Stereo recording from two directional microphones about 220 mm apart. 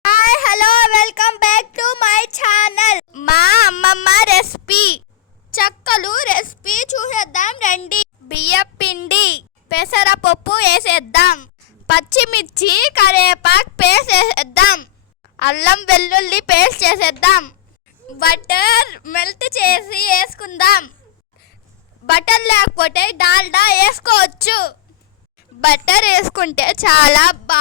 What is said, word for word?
Hi hello welcome back to my channel. మా అమ్మమ్మ recipe చెక్కలు రెసిపీ చూసేద్దాం రండి. బియ్యం పిండి పెసరపప్పు వేసేద్దాం. పచ్చిమిర్చి కరివేపాకు పేస్ట్ వేసేద్దాం. అల్లం వెల్లుల్లి పేస్ట్ చేసేద్దాం. బటర్ మెల్ట్ చేసి వేసుకుందాం. బటర్ లేకపోతే డాల్డా వేసుకోవచ్చు. బటర్ వేసుకుంటే చాలా బా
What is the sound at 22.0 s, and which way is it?
A woman's voice, 45° left (ahead or behind).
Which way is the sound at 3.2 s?
45° left (ahead or behind).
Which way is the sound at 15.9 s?
45° left (ahead or behind).